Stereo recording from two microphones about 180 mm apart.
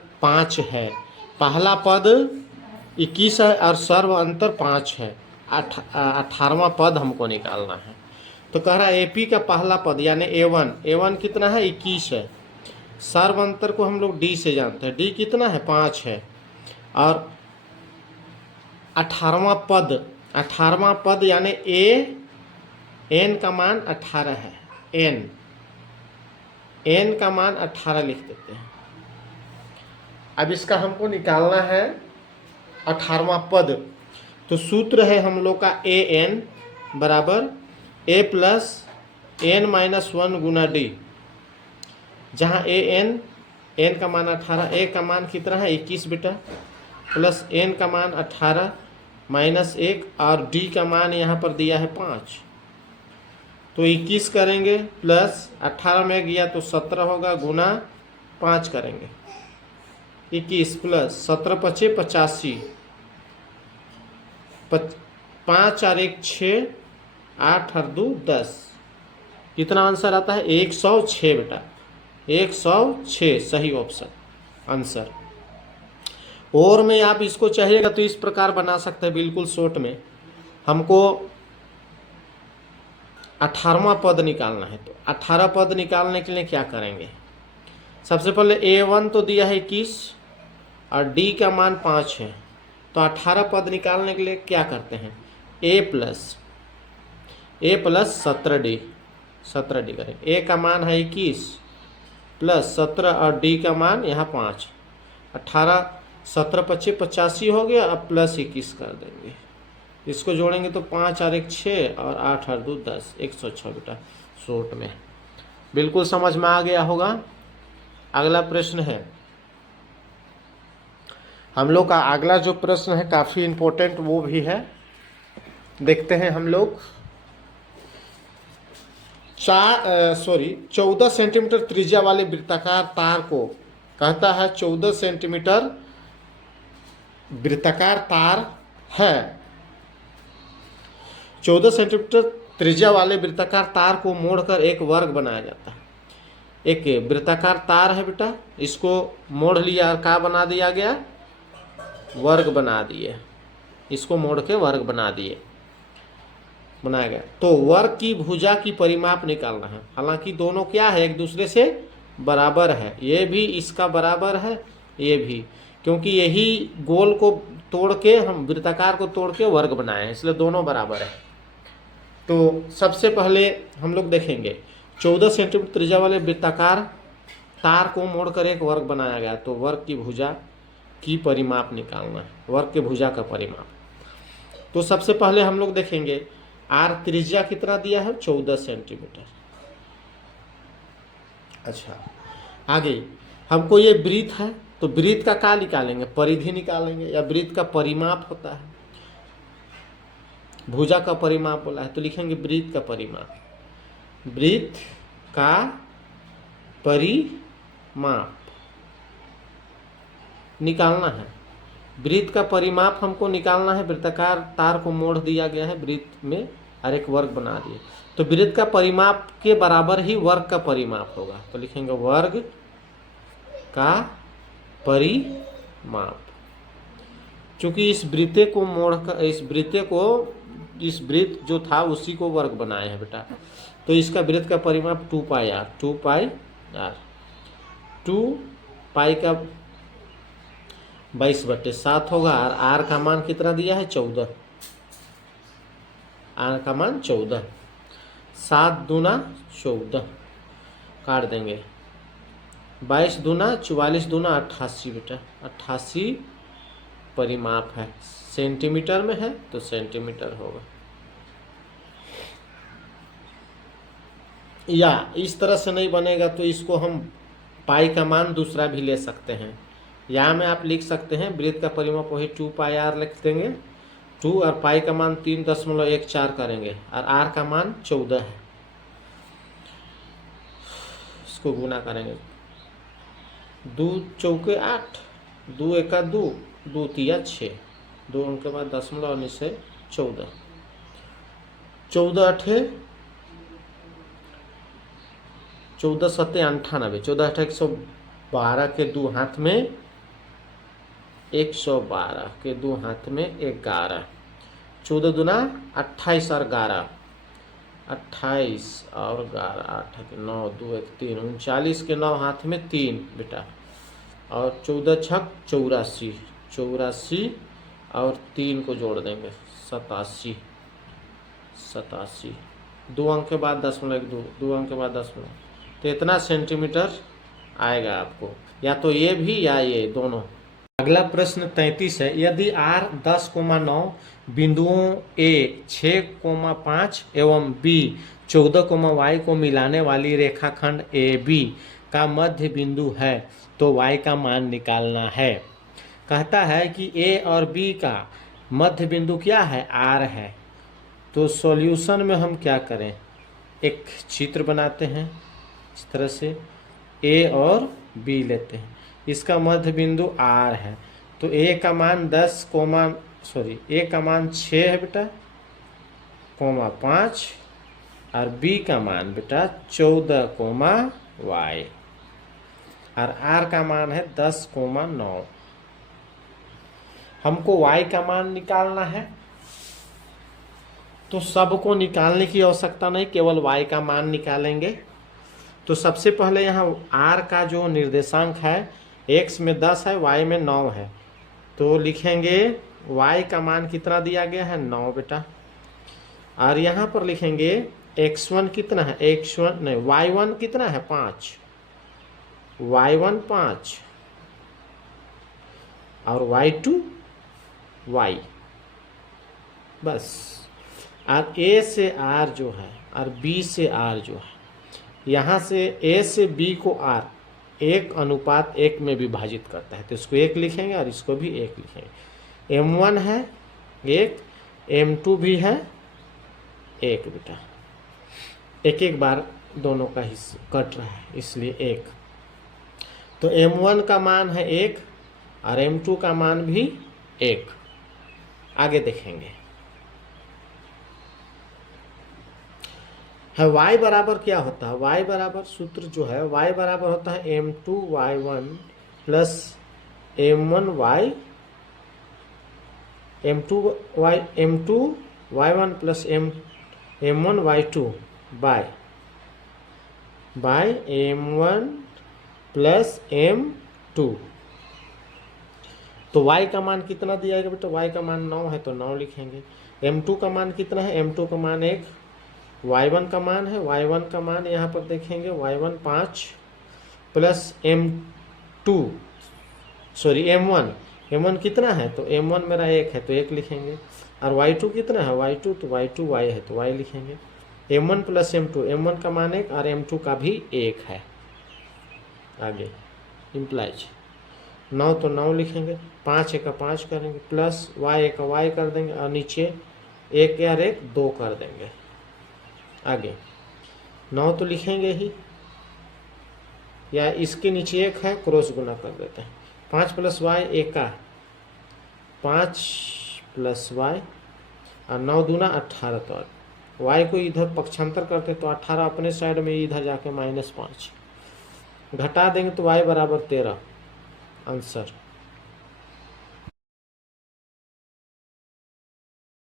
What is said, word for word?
पाँच है। पहला पद इक्कीस है और सर्व अंतर पाँच है। अठारहवां पद हमको निकालना है। तो कह रहा है एपी का पहला पद यानी ए वन, ए वन कितना है इक्कीस है। सर्व अंतर को हम लोग डी से जानते हैं, डी कितना है पाँच है। और अठारहवां पद, अठारहवां पद यानी ए एन का मान अठारह है। एन एन का मान अठारह लिख देते हैं। अब इसका हमको निकालना है अठारहवां पद। तो सूत्र है हम लोग का ए एन बराबर ए प्लस एन माइनस वन गुना डी, जहाँ ए एन एन का मान अठारह, ए का मान कितना है इक्कीस बेटा, प्लस एन का मान अठारह माइनस एक और डी का मान यहाँ पर दिया है पाँच। तो इक्कीस करेंगे प्लस अठारह में गया तो सत्रह होगा, गुना पाँच करेंगे इक्कीस प्लस सत्रह पचे पचासी, पच पाँच और एक छः, आठ और दो दस। कितना आंसर आता है एक सौ छः बेटा, एक सौ छः सही ऑप्शन आंसर। और में आप इसको चाहिएगा तो इस प्रकार बना सकते हैं बिल्कुल शॉर्ट में। हमको अठारहवां पद निकालना है, तो अठारह पद निकालने के लिए क्या करेंगे, सबसे पहले ए वन तो दिया है इक्कीस और डी का मान पाँच है। तो अठारह पद निकालने के लिए क्या करते हैं, ए प्लस ए प्लस सत्रह डी, सत्रह डी करें। ए का मान है इक्कीस प्लस सत्रह और डी का मान यहाँ पाँच, अठारह सत्रह पच्चीस पचासी हो गया। अब प्लस इक्कीस कर देंगे, इसको जोड़ेंगे तो पाँच और एक छः और आठ और दो दस, एक सौ छः बेटा शॉर्ट में। बिल्कुल समझ में आ गया होगा। अगला प्रश्न है हम लोग का, अगला जो प्रश्न है काफ़ी इम्पोर्टेंट वो भी है, देखते हैं हम लोग। चार सॉरी चौदह सेंटीमीटर त्रिज्या वाले वृत्ताकार तार को कहता है, चौदह सेंटीमीटर वृत्ताकार तार है, चौदह सेंटीमीटर त्रिज्या वाले वृत्ताकार तार को मोड़कर एक वर्ग बनाया जाता है। एक वृत्ताकार तार है बेटा, इसको मोड़ लिया और क्या बना दिया गया, वर्ग बना दिए, इसको मोड़ के वर्ग बना दिए बनाया गया। तो वर्ग की भुजा की परिमाप निकालना है। हालांकि दोनों क्या है एक दूसरे से बराबर है, ये भी इसका बराबर है ये भी, क्योंकि यही गोल को तोड़ के हम वृत्ताकार को तोड़ के वर्ग बनाए हैं, इसलिए दोनों बराबर है। तो सबसे पहले हम लोग देखेंगे चौदह सेंटीमीटर त्रिज्या वाले वृत्ताकार तार को मोड़कर एक वर्ग बनाया गया। तो वर्ग की भुजा की परिमाप निकालना है, वर्ग के भुजा का परिमाप। तो सबसे पहले हम लोग देखेंगे आर त्रिज्या कितना दिया है, चौदह सेंटीमीटर। अच्छा, आगे हमको ये वृत्त है, तो वृत्त का क्या निकालेंगे, परिधि निकालेंगे, या वृत्त का परिमाप होता है, भुजा का परिमाप बोला है तो लिखेंगे वृत्त का परिमाप, वृत्त का परिमाप निकालना है। वृत्त का परिमाप हमको निकालना है, वृत्ताकार तार को मोड़ दिया गया है वृत्त में और एक वर्ग बना दिए, तो वृत्त का परिमाप के बराबर ही वर्ग का परिमाप होगा। तो लिखेंगे वर्ग का परिमाप। चूंकि इस वृत्ते को मोड़ कर, इस वृत्ते को, इस वृत्त जो था उसी को वर्ग बनाए हैं बेटा, तो इसका वृत्त का परिमाप to pi are, to pi are, to पाई का बाईस बट्टे सात होगा और आर का मान कितना दिया है, चौदह, आर का मान चौदह, सात दूना चौदह, काट देंगे, बाईस दूना चौवालीस दूना अट्ठासी बेटा, अट्ठासी परिमाप है, सेंटीमीटर में है तो सेंटीमीटर होगा। या इस तरह से नहीं बनेगा तो इसको हम पाई का मान दूसरा भी ले सकते हैं, यहाँ में आप लिख सकते हैं वृत्त का परिमाप वही टू पाई आर लिख देंगे, टू और पाई का मान तीन दशमलव एक चार करेंगे और आर का मान चौदह है, इसको गुना करेंगे, दो चौके आठ, दो एका दो, दो तिया छः, दो उनके बाद दशमलव निश्चय चौदह, चौदह अठे चौदह सत्ते अंठानबे, चौदह अठे एक सौ बारह के दो हाथ में एक सौ बारह के दो हाथ में ग्यारह, चौदह दुना अट्ठाईस और ग्यारह, अट्ठाईस और ग्यारह आठ के नौ, दो एक तीन, उनचालीस के नौ हाथ में तीन बेटा, और चौदह छक चौरासी, चौरासी और तीन को जोड़ देंगे सतासी, सतासी, दो अंक के बाद दशमलव एक दो, दो अंक के बाद दशमलव, तो इतना सेंटीमीटर आएगा आपको, या तो ये भी या ये दोनों। अगला प्रश्न तैंतीस है, यदि आर दस कोमा नौ बिंदुओं ए छः कोमा पाँच एवं बी चौदह कोमा वाई को मिलाने वाली रेखाखंड ए बी का मध्य बिंदु है तो वाई का मान निकालना है। कहता है कि ए और बी का मध्य बिंदु क्या है, आर है। तो सॉल्यूशन में हम क्या करें, एक चित्र बनाते हैं इस तरह से, ए और बी लेते हैं, इसका मध्य बिंदु आर है, तो ए का मान दस कोमा सॉरी ए का मान छः है बेटा कोमा पाँच, और बी का मान बेटा चौदह कोमा वाई, और आर का मान है दस कोमा नौ। हमको वाई का मान निकालना है, तो सबको निकालने की आवश्यकता नहीं, केवल वाई का मान निकालेंगे। तो सबसे पहले यहाँ आर का जो निर्देशांक है, एक्स में दस है, वाई में नौ है, तो लिखेंगे वाई का मान कितना दिया गया है, नौ बेटा, और यहाँ पर लिखेंगे एक्स वन कितना है, एक्स वन नहीं वाई वन कितना है, पाँच, वाई वन पाँच, और वाई टू वाई, बस। और ए से आर जो है और बी से आर जो है, यहाँ से ए से बी को आर एक अनुपात एक में विभाजित करता है, तो इसको एक लिखेंगे और इसको भी एक लिखेंगे। एम वन है एक, एम टू भी है एक बेटा, एक एक बार दोनों का हिस्सा कट रहा है इसलिए एक। तो एम वन का मान है एक और एम टू का मान भी एक। आगे देखेंगे, है y बराबर क्या होता है, y बराबर सूत्र जो है y बराबर होता है M to Y one plus M one Y M to Y M to Y one plus M M one Y to bye bye M one plus M to. तो y का मान कितना दिया गया बेटा, y का मान नौ है तो नौ लिखेंगे। एम टू का मान कितना है, एम टू का मान एक, वाई वन का मान है, वाई वन का मान यहाँ पर देखेंगे वाई वन पाँच plus M to sorry M one, M one कितना है तो एम वन मेरा एक है तो एक लिखेंगे, और वाई टू कितना है वाई टू तो वाई टू वाई है तो वाई लिखेंगे। M one plus M to, M one का मान एक और एम टू का भी एक है। आगे इम्प्लाइज नौ तो नौ लिखेंगे, पाँच एक का पाँच करेंगे प्लस वाई एक का वाई कर देंगे और नीचे एक यार एक दो कर देंगे। आगे नौ तो लिखेंगे ही, या इसके नीचे एक है क्रॉस गुना कर देते हैं। पाँच प्लस वाई एक का पाँच प्लस वाई और नौ दूना अट्ठारह, तो वाई को इधर पक्षांतर करते तो अट्ठारह अपने साइड में इधर जाके माइनस पाँच घटा देंगे तो वाई बराबर तेरह आंसर।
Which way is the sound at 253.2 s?
35° left (ahead or behind).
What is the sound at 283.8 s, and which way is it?
Speech, 35° left (ahead or behind).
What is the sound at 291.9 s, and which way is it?
Speech, 30° left (ahead or behind).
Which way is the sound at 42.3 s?
35° left (ahead or behind).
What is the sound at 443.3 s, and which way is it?
Speech, 50° left (ahead or behind).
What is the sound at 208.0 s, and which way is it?
Speech, 35° left (ahead or behind).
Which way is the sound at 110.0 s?
40° left (ahead or behind).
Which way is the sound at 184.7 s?
40° left (ahead or behind).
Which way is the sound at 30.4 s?
25° left (ahead or behind).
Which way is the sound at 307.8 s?
30° left (ahead or behind).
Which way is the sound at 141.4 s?
40° left (ahead or behind).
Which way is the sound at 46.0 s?
40° left (ahead or behind).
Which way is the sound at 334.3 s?
70° left (ahead or behind).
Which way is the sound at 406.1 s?
50° left (ahead or behind).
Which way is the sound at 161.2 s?
40° left (ahead or behind).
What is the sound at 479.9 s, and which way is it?
Speech, 50° left (ahead or behind).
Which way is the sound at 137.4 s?
45° left (ahead or behind).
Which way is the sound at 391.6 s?
55° left (ahead or behind).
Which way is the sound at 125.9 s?
10° left (ahead or behind).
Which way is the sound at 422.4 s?
45° left (ahead or behind).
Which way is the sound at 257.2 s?
30° left (ahead or behind).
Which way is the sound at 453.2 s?
45° left (ahead or behind).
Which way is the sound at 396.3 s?
45° left (ahead or behind).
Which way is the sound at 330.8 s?
55° left (ahead or behind).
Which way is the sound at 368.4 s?
55° left (ahead or behind).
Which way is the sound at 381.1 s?
35° left (ahead or behind).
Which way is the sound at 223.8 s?
35° left (ahead or behind).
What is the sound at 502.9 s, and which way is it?
Speech, 50° left (ahead or behind).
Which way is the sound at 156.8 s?
40° left (ahead or behind).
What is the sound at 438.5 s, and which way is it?
Speech, 45° left (ahead or behind).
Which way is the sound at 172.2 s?
20° left (ahead or behind).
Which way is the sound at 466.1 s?
35° left (ahead or behind).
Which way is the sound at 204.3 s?
40° left (ahead or behind).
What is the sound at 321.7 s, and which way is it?
Speech, 35° left (ahead or behind).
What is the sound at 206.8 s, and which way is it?
Speech, 40° left (ahead or behind).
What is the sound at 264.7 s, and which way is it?
A man's voice, 35° left (ahead or behind).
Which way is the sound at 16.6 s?
40° left (ahead or behind).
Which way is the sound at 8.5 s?
40° left (ahead or behind).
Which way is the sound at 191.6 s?
40° left (ahead or behind).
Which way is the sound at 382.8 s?
35° left (ahead or behind).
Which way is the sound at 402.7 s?
45° left (ahead or behind).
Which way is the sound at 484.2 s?
45° left (ahead or behind).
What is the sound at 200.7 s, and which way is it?
Speech, 35° left (ahead or behind).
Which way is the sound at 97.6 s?
35° left (ahead or behind).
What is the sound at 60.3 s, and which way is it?
Speech, 40° left (ahead or behind).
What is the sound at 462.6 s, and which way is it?
Speech, 40° left (ahead or behind).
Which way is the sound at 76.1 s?
40° left (ahead or behind).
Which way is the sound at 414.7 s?
40° left (ahead or behind).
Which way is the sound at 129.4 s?
40° left (ahead or behind).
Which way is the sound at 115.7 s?
20° left (ahead or behind).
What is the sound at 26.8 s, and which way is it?
Speech, 40° left (ahead or behind).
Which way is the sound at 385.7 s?
60° left (ahead or behind).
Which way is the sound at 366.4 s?
55° left (ahead or behind).